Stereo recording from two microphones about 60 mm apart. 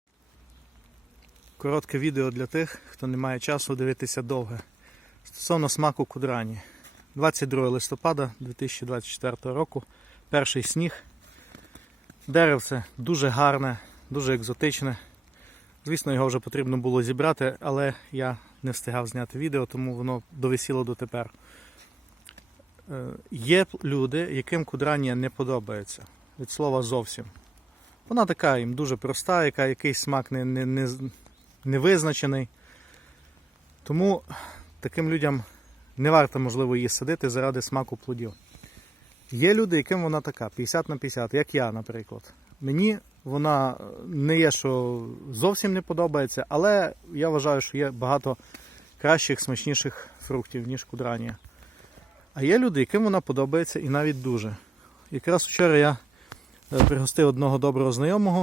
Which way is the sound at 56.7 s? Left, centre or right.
Right.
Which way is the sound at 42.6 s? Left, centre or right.
Left.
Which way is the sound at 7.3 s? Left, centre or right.
Centre.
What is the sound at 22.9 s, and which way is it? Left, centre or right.
Speech, left.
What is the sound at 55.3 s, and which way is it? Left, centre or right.
Speech, left.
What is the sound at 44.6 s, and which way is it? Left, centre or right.
Speech, left.